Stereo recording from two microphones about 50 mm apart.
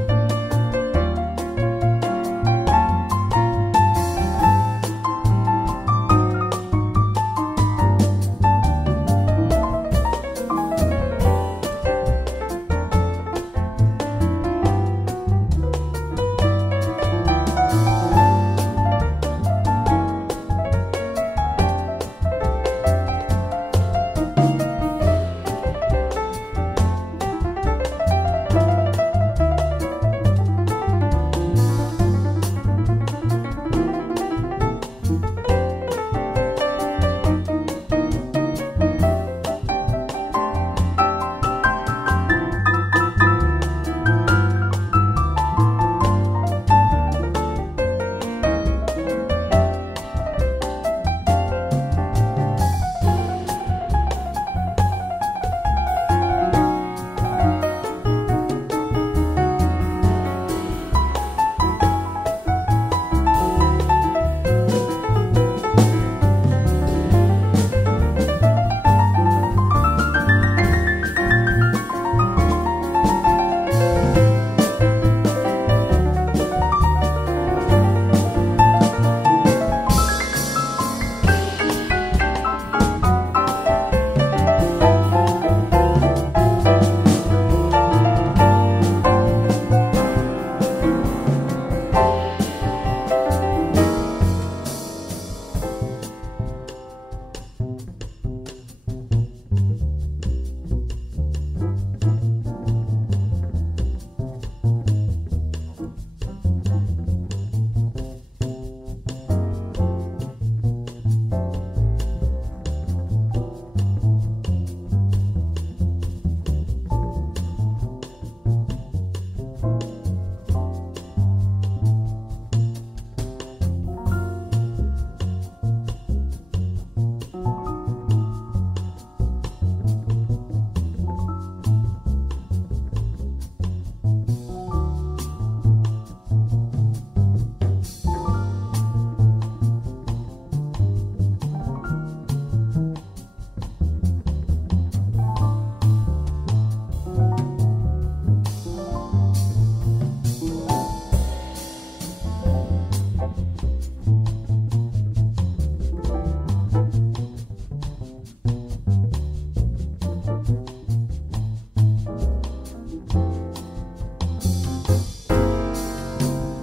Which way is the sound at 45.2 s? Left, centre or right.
Centre.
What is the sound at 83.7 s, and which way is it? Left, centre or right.
Music, right.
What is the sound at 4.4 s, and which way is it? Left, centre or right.
Music, right.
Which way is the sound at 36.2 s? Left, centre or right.
Right.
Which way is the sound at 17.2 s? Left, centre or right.
Right.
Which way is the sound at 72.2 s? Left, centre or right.
Right.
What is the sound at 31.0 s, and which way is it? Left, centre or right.
Music, centre.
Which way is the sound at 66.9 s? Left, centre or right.
Right.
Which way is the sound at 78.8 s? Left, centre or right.
Right.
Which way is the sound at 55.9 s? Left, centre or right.
Right.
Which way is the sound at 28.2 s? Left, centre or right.
Right.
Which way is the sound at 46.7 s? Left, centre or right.
Right.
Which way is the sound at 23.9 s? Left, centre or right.
Right.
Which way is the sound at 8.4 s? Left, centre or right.
Right.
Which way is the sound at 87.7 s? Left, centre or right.
Right.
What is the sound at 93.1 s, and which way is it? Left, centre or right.
Music, right.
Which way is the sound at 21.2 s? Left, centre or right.
Right.